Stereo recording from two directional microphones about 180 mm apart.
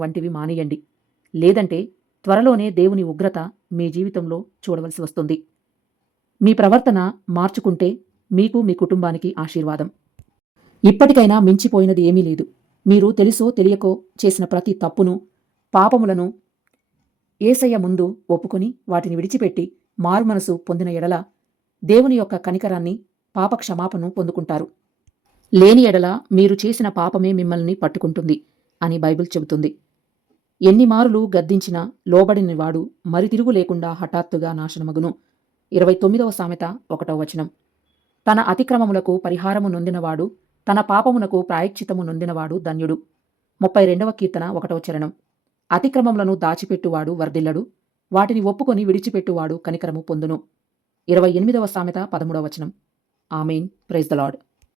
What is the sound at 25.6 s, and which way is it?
Speech, 20° right (ahead or behind).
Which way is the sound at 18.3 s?
15° right (ahead or behind).